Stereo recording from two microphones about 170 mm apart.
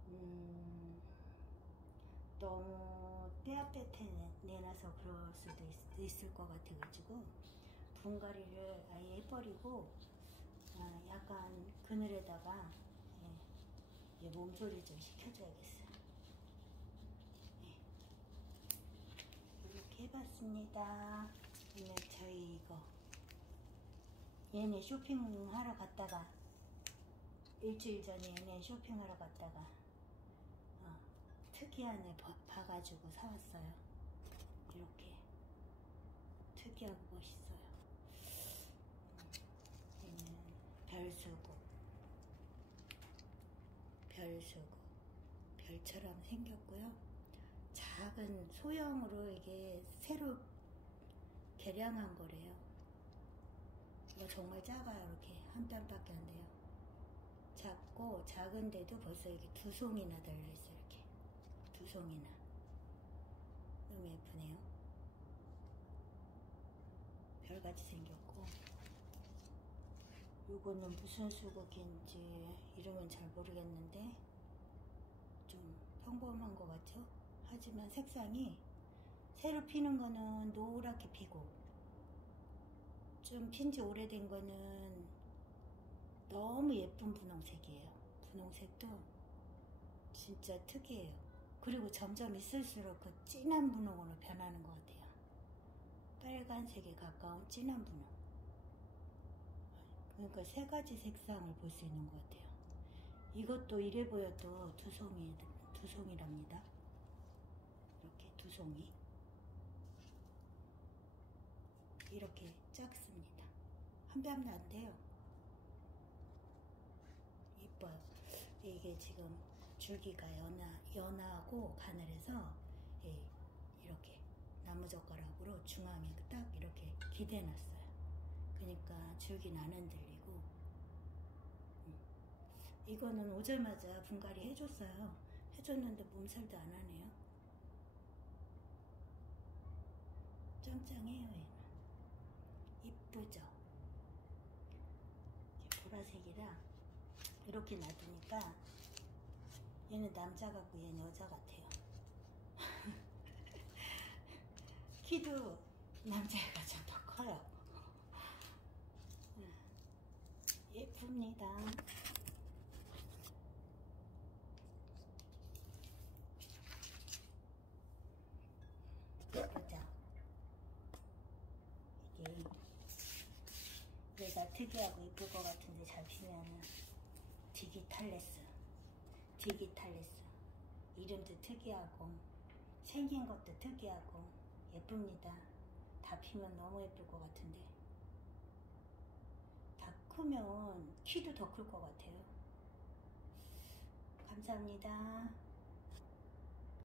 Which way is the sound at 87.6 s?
45° right (ahead or behind).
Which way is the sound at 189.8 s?
45° right (ahead or behind).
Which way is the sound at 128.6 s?
45° right (ahead or behind).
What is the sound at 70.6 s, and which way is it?
A woman's voice, 35° right (ahead or behind).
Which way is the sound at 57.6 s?
45° right (ahead or behind).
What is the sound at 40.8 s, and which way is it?
A woman's voice, 40° right (ahead or behind).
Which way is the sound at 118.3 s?
45° right (ahead or behind).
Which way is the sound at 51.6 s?
50° right (ahead or behind).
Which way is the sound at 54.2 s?
50° right (ahead or behind).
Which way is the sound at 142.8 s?
45° right (ahead or behind).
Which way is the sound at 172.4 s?
10° right (ahead or behind).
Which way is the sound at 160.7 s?
40° right (ahead or behind).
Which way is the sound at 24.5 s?
40° right (ahead or behind).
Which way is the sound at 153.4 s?
40° right (ahead or behind).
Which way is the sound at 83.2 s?
45° right (ahead or behind).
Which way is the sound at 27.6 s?
35° right (ahead or behind).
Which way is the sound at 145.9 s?
40° right (ahead or behind).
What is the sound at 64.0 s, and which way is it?
A woman's voice, 45° right (ahead or behind).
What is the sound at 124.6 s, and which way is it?
A woman's voice, 50° right (ahead or behind).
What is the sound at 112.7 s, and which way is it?
A woman's voice, 45° right (ahead or behind).